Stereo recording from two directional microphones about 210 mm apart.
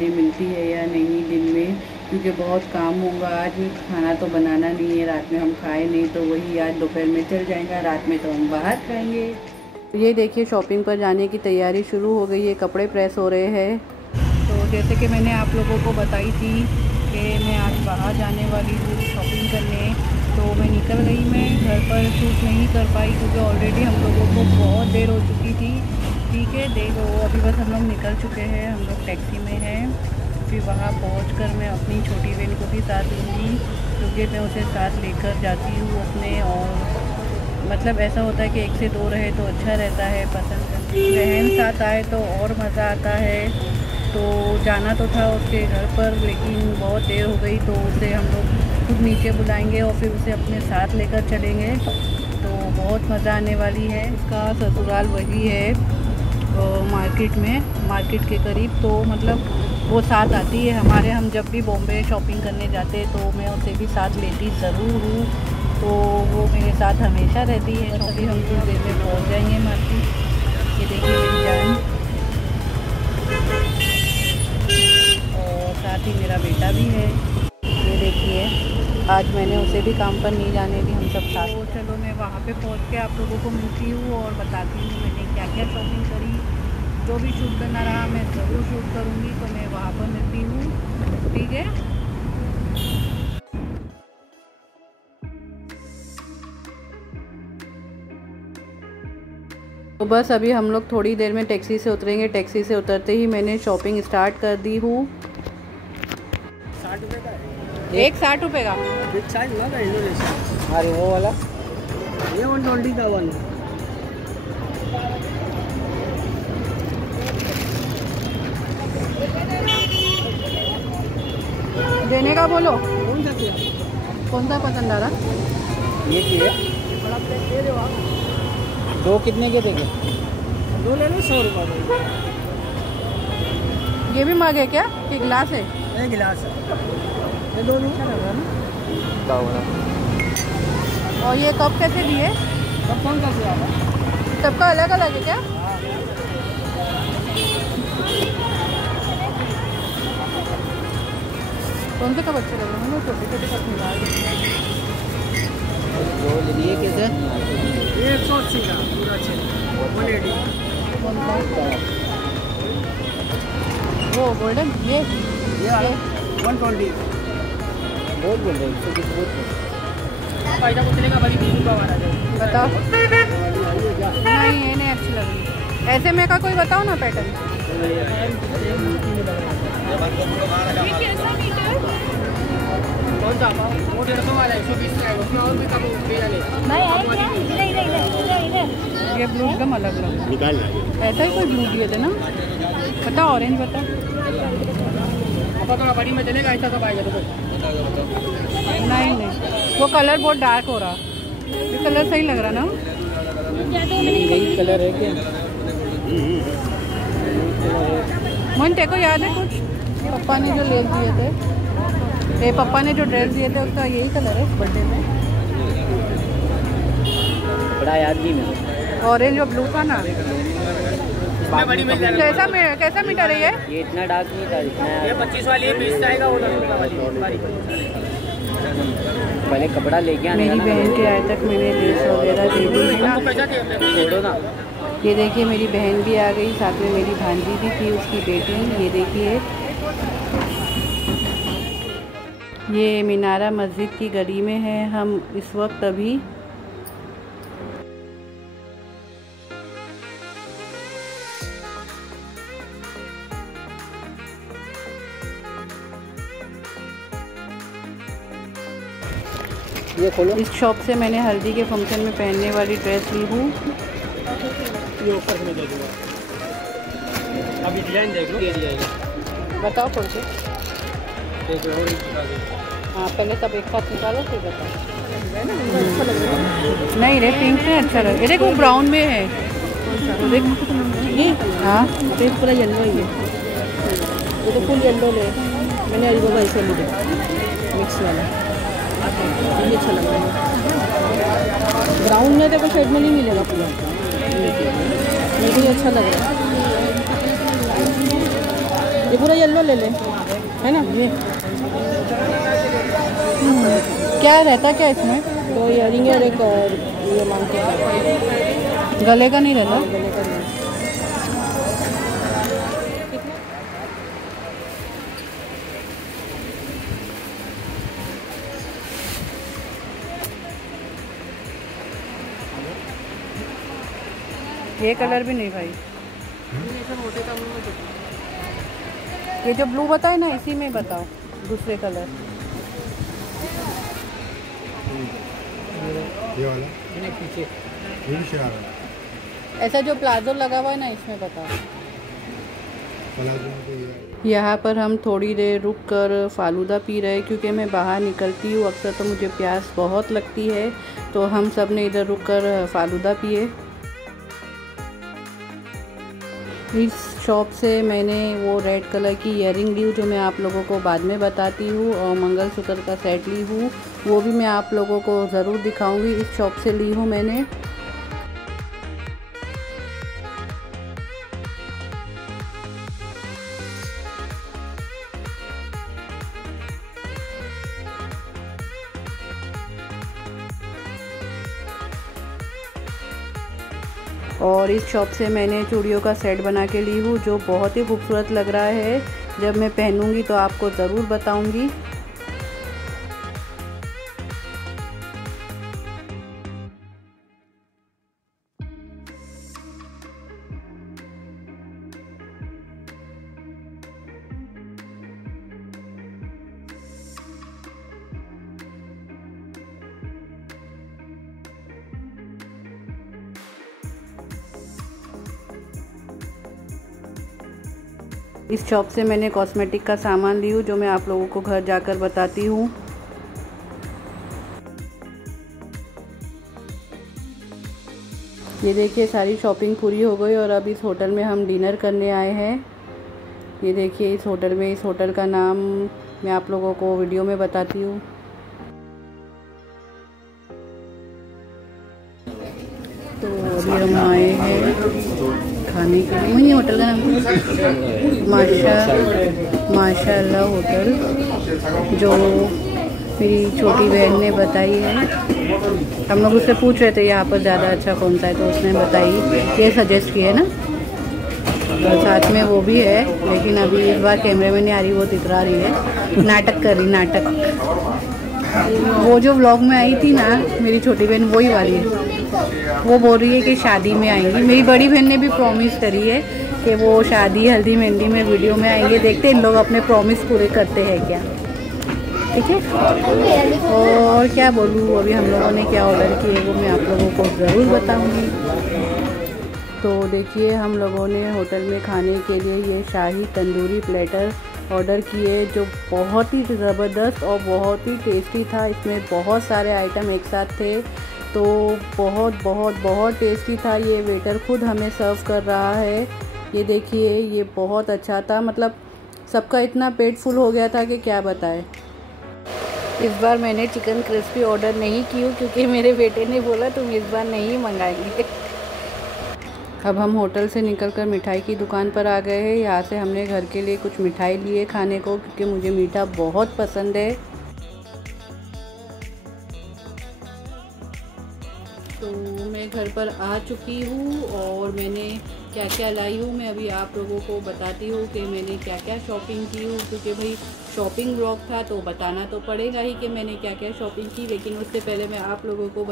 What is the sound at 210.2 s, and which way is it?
Speech, 20° right (ahead or behind).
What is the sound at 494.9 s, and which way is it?
Speech, 15° left (ahead or behind).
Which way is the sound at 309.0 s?
20° right (ahead or behind).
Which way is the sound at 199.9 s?
35° right (ahead or behind).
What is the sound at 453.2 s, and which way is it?
Speech, 10° right (ahead or behind).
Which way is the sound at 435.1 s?
15° right (ahead or behind).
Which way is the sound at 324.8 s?
10° right (ahead or behind).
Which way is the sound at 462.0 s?
10° right (ahead or behind).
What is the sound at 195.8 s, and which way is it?
Speech, 45° right (ahead or behind).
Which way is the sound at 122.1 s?
15° right (ahead or behind).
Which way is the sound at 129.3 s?
20° right (ahead or behind).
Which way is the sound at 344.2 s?
5° left (ahead or behind).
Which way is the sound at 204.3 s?
25° right (ahead or behind).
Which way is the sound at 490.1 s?
15° left (ahead or behind).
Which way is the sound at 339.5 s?
20° right (ahead or behind).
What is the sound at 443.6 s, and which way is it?
Music, 15° right (ahead or behind).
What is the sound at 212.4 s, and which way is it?
Speech, 5° left (ahead or behind).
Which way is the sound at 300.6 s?
25° right (ahead or behind).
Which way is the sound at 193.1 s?
30° right (ahead or behind).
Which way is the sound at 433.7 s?
10° left (ahead or behind).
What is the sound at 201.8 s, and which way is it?
A woman's voice, 35° right (ahead or behind).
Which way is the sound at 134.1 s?
15° right (ahead or behind).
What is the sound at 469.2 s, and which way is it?
Speech, 15° right (ahead or behind).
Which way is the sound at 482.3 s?
15° right (ahead or behind).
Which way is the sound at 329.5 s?
15° right (ahead or behind).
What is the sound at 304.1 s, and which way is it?
A woman's voice, 20° right (ahead or behind).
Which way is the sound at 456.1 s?
10° right (ahead or behind).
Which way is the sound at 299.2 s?
25° right (ahead or behind).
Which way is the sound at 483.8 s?
15° right (ahead or behind).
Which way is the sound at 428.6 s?
15° left (ahead or behind).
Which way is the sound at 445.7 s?
15° right (ahead or behind).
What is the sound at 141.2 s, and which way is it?
A woman's voice, 15° right (ahead or behind).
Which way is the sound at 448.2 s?
15° right (ahead or behind).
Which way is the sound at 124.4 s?
15° right (ahead or behind).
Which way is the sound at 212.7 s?
20° right (ahead or behind).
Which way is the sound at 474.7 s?
10° right (ahead or behind).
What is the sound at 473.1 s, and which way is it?
Speech, 10° right (ahead or behind).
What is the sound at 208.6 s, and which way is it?
Speech, 25° right (ahead or behind).